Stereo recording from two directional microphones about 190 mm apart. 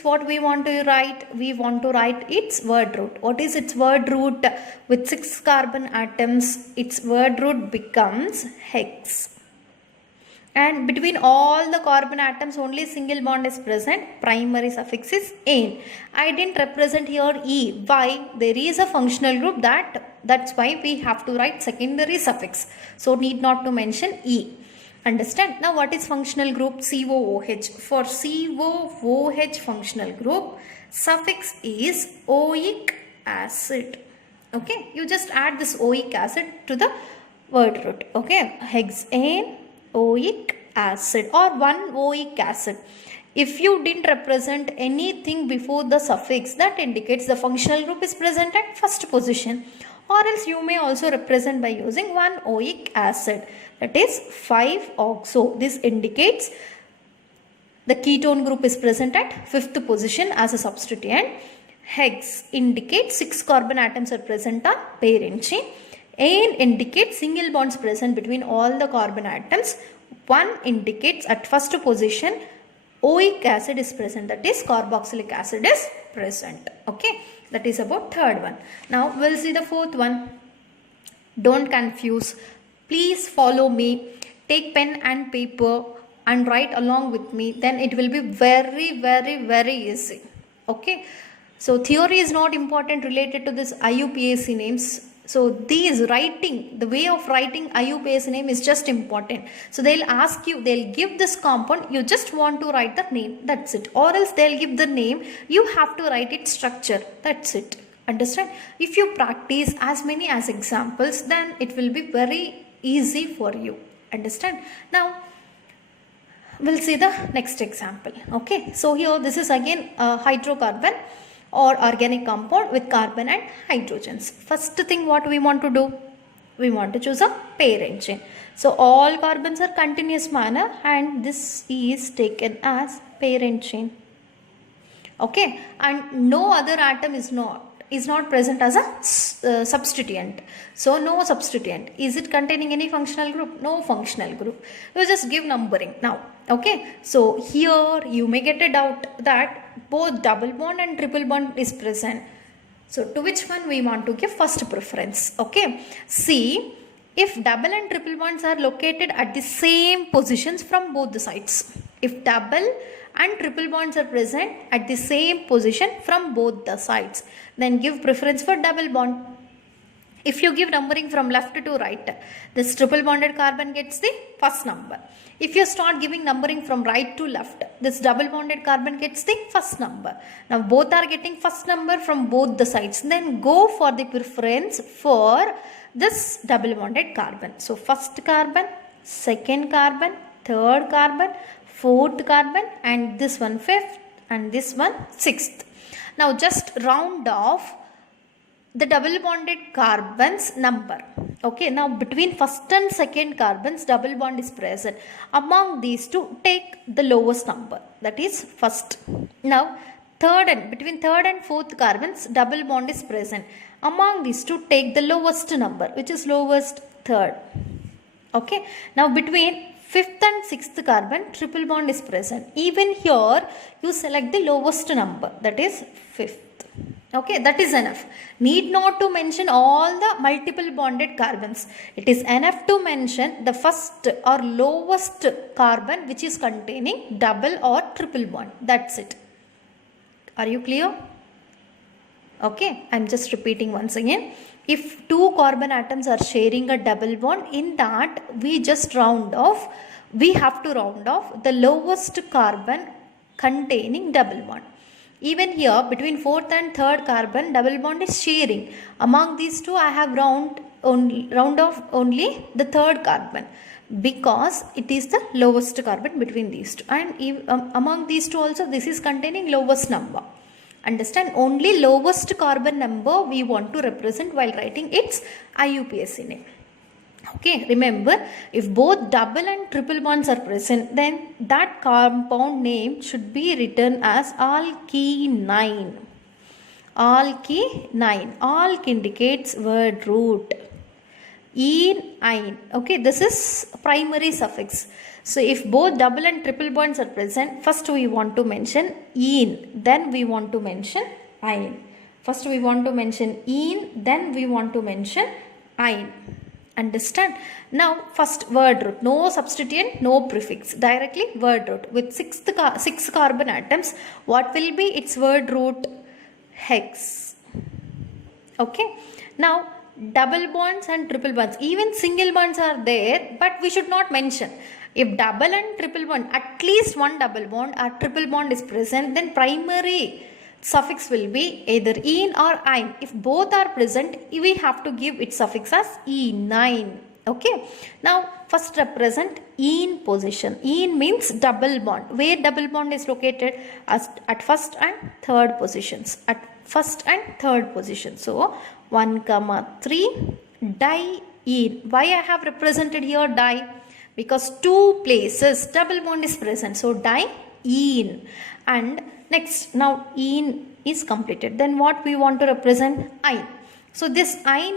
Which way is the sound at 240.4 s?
40° left (ahead or behind).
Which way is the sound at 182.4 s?
40° left (ahead or behind).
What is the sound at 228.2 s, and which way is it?
A woman's voice, 45° left (ahead or behind).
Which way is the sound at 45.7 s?
35° left (ahead or behind).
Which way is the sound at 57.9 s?
35° left (ahead or behind).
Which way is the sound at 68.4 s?
35° left (ahead or behind).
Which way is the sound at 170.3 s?
45° left (ahead or behind).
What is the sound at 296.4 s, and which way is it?
A woman's voice, 35° left (ahead or behind).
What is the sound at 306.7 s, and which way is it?
A woman's voice, 45° left (ahead or behind).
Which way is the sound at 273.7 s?
40° left (ahead or behind).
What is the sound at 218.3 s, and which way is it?
A woman's voice, 35° left (ahead or behind).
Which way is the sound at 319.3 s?
35° left (ahead or behind).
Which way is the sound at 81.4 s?
45° left (ahead or behind).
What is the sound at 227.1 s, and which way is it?
A woman's voice, 45° left (ahead or behind).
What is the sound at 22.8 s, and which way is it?
A woman's voice, 35° left (ahead or behind).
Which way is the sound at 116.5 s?
40° left (ahead or behind).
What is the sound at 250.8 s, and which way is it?
A woman's voice, 40° left (ahead or behind).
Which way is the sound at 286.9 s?
40° left (ahead or behind).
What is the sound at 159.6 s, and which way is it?
A woman's voice, 50° left (ahead or behind).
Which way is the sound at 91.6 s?
45° left (ahead or behind).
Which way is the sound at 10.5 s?
40° left (ahead or behind).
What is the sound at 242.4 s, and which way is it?
A woman's voice, 40° left (ahead or behind).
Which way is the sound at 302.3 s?
25° left (ahead or behind).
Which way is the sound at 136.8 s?
40° left (ahead or behind).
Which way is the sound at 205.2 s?
40° left (ahead or behind).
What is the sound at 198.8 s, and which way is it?
A woman's voice, 40° left (ahead or behind).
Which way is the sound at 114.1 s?
45° left (ahead or behind).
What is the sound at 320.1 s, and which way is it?
A woman's voice, 35° left (ahead or behind).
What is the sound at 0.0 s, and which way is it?
A woman's voice, 40° left (ahead or behind).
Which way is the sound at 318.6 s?
35° left (ahead or behind).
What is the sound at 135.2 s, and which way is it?
A woman's voice, 35° left (ahead or behind).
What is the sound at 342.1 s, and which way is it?
A woman's voice, 35° left (ahead or behind).